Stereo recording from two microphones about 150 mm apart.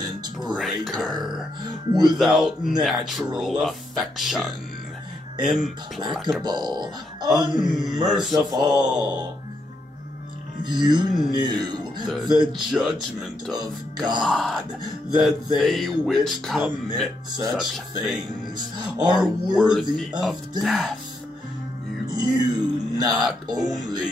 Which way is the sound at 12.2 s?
30° right (ahead or behind).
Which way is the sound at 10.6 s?
30° right (ahead or behind).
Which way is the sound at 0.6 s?
Centre (ahead or behind).